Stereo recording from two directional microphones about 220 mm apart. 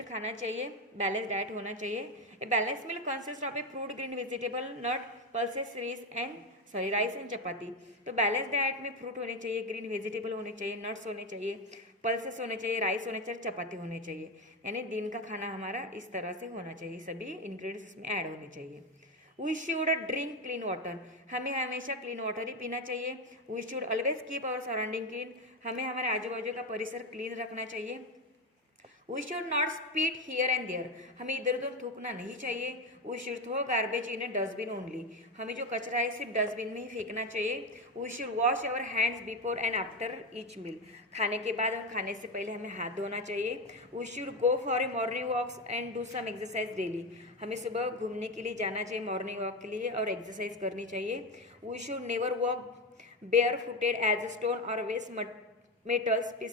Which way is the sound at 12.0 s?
35° right (ahead or behind).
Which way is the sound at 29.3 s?
35° right (ahead or behind).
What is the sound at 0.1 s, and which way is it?
A woman's voice, 30° right (ahead or behind).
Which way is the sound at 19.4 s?
35° right (ahead or behind).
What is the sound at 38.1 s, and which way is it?
Speech, 35° right (ahead or behind).